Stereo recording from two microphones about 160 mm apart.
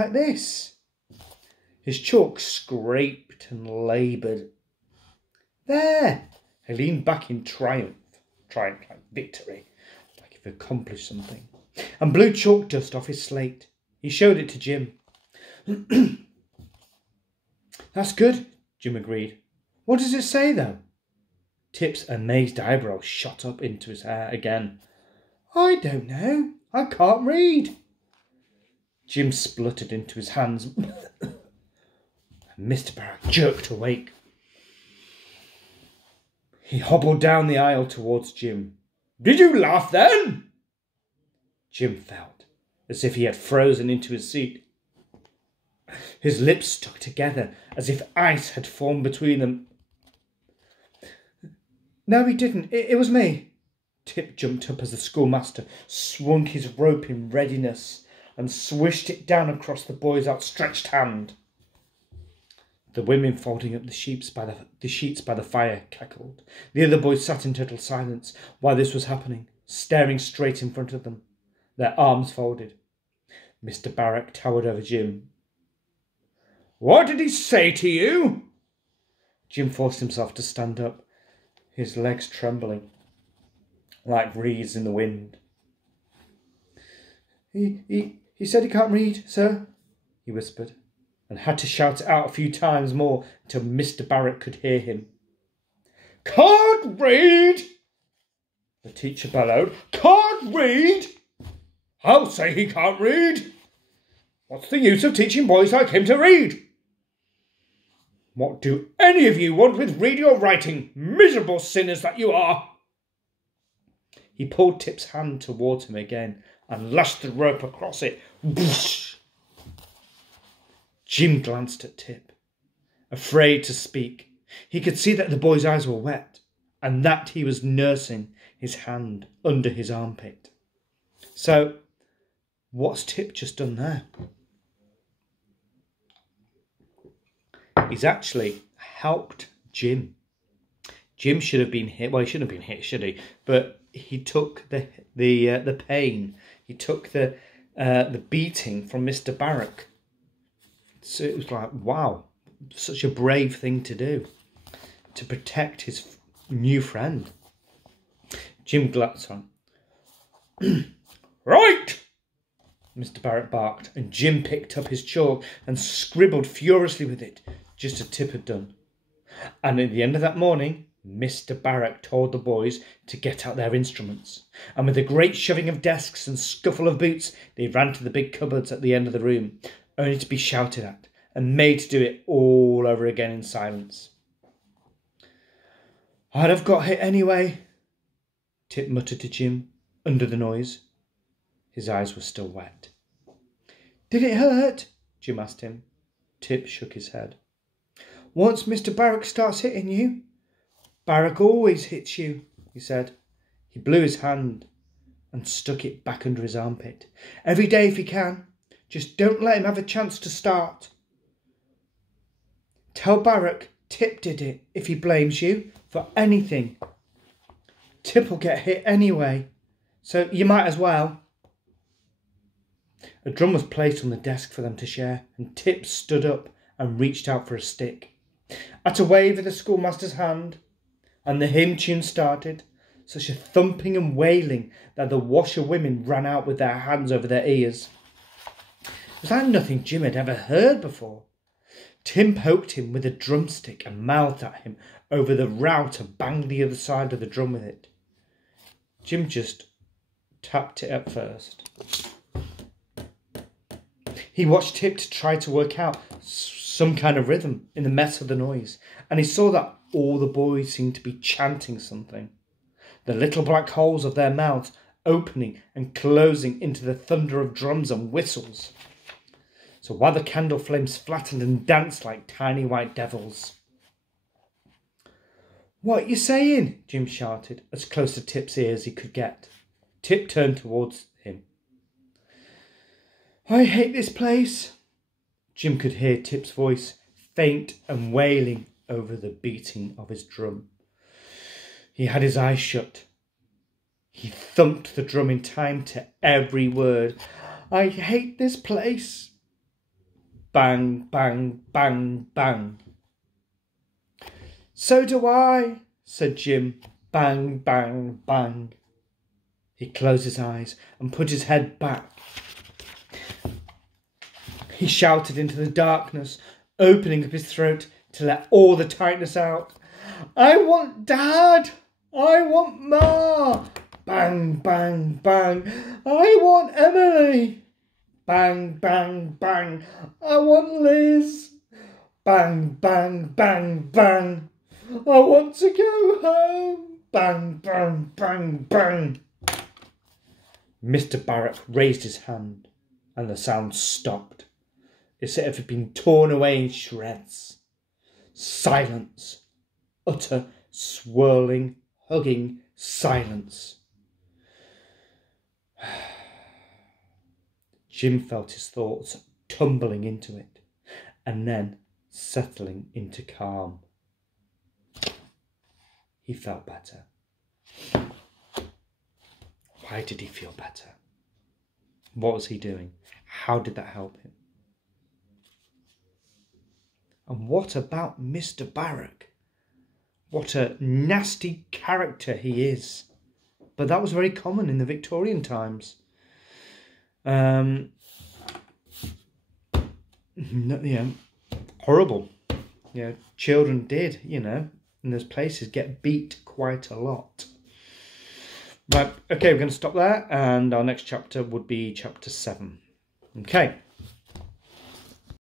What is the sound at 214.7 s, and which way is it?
Speech, centre (ahead or behind).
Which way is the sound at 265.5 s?
5° right (ahead or behind).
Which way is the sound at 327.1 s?
60° left (ahead or behind).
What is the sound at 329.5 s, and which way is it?
A woman's voice, 65° left (ahead or behind).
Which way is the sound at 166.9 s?
Centre (ahead or behind).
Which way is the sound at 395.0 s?
Centre (ahead or behind).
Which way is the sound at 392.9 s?
Centre (ahead or behind).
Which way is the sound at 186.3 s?
Centre (ahead or behind).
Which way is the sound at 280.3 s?
10° right (ahead or behind).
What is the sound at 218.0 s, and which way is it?
Speech, 5° right (ahead or behind).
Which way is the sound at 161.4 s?
Centre (ahead or behind).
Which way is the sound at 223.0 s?
Centre (ahead or behind).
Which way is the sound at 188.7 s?
Centre (ahead or behind).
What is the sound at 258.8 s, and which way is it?
Speech, 5° right (ahead or behind).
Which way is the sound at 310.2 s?
5° right (ahead or behind).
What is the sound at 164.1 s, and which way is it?
Speech, centre (ahead or behind).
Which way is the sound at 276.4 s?
55° left (ahead or behind).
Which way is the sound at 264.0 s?
55° left (ahead or behind).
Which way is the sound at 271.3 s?
10° right (ahead or behind).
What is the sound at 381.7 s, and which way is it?
Speech, 5° left (ahead or behind).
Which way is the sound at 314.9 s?
Centre (ahead or behind).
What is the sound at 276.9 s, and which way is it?
Speech, 10° right (ahead or behind).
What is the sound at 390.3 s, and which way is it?
Speech, 5° left (ahead or behind).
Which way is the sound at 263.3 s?
5° right (ahead or behind).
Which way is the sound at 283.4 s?
10° right (ahead or behind).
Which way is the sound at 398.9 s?
Centre (ahead or behind).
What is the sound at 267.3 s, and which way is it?
Speech, 55° left (ahead or behind).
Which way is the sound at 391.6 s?
5° left (ahead or behind).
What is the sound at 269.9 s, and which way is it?
Speech, 5° right (ahead or behind).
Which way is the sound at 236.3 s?
60° left (ahead or behind).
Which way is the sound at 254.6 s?
60° left (ahead or behind).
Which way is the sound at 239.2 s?
Centre (ahead or behind).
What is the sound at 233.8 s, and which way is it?
Speech, centre (ahead or behind).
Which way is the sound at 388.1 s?
30° left (ahead or behind).